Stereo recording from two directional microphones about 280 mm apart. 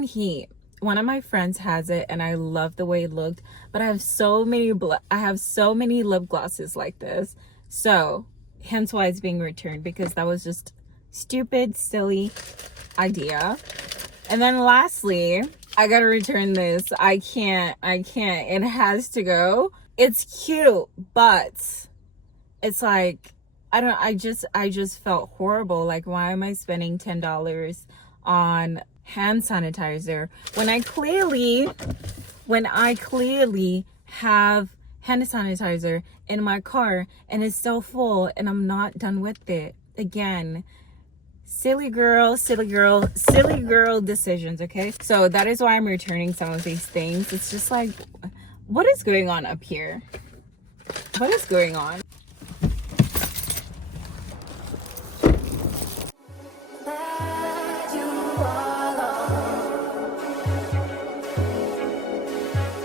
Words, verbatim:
heat. One of my friends has it and I love the way it looked, but I have so many I have so many lip glosses like this, so hence why it's being returned, because that was just stupid, silly idea. And then lastly, I gotta return this. I can't I can't it has to go. It's cute, but it's like I don't I just I just felt horrible. Like, why am I spending ten dollars on hand sanitizer when I clearly when I clearly have hand sanitizer in my car and it's still full and I'm not done with it? Again, silly girl, silly girl, silly girl decisions, okay? So that is why I'm returning some of these things. It's just like, what is going on up here? What is going on?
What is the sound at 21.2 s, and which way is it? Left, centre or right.
A woman's voice, right.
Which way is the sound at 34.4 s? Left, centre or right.
Right.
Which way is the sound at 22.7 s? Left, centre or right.
Right.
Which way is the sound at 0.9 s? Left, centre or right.
Right.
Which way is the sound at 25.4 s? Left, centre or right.
Right.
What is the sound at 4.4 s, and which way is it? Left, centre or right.
Speech, right.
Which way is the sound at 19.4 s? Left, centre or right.
Right.